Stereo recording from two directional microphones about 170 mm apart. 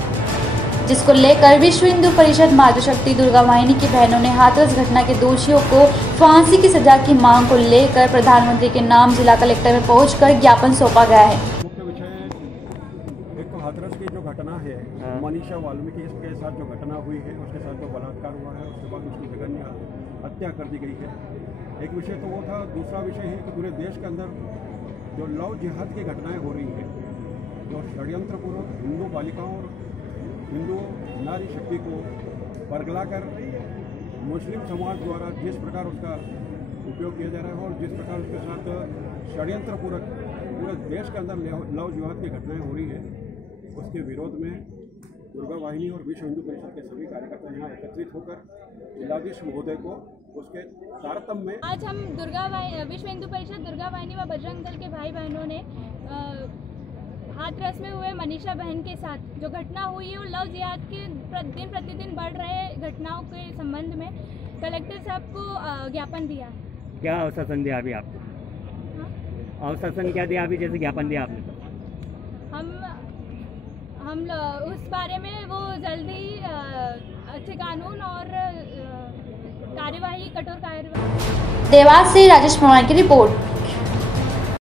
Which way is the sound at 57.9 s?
25° right (ahead or behind).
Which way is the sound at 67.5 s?
Centre (ahead or behind).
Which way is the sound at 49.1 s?
20° right (ahead or behind).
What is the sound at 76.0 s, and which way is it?
A woman's voice, 25° right (ahead or behind).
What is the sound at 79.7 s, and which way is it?
A woman's voice, 25° right (ahead or behind).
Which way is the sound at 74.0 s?
25° right (ahead or behind).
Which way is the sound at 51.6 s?
30° right (ahead or behind).